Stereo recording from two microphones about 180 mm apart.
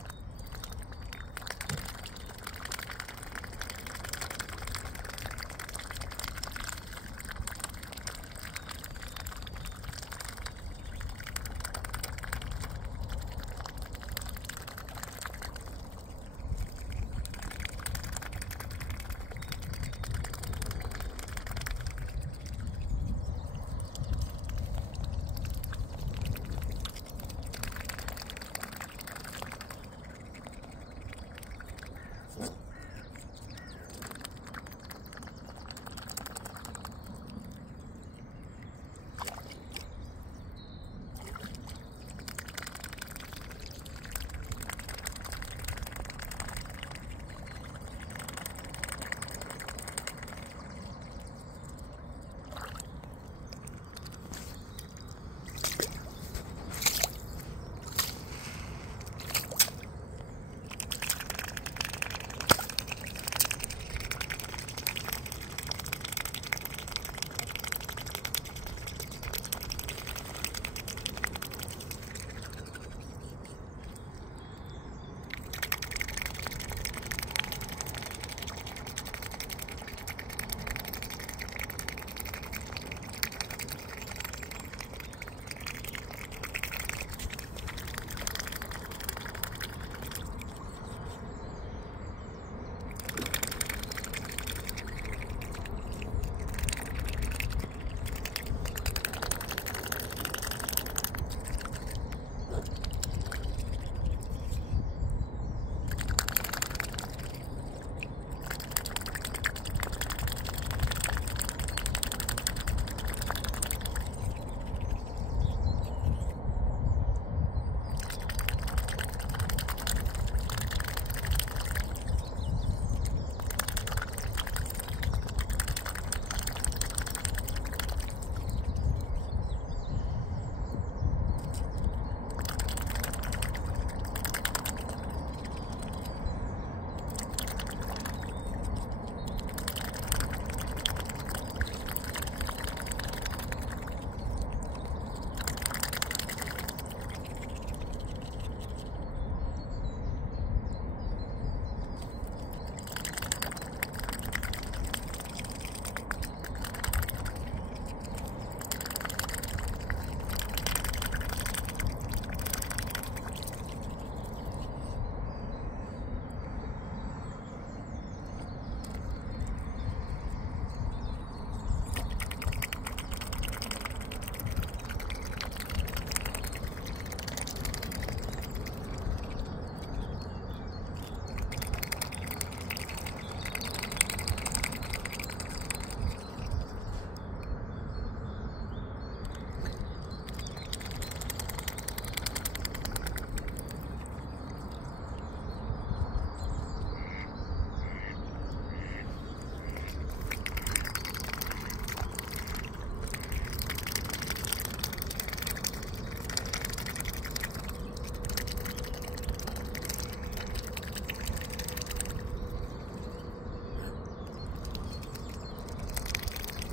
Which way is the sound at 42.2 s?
Centre (ahead or behind).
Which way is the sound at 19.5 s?
5° left (ahead or behind).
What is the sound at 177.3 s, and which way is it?
Ratchet, 15° left (ahead or behind).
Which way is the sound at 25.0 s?
5° right (ahead or behind).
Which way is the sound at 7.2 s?
Centre (ahead or behind).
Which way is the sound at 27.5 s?
5° left (ahead or behind).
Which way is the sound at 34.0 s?
5° right (ahead or behind).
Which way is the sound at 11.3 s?
5° left (ahead or behind).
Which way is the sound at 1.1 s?
5° right (ahead or behind).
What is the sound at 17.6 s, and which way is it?
Vehicle, 10° left (ahead or behind).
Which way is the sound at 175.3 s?
5° left (ahead or behind).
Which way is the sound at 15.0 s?
5° right (ahead or behind).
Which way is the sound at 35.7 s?
15° right (ahead or behind).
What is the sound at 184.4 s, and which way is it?
Typing, 5° left (ahead or behind).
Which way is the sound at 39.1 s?
20° right (ahead or behind).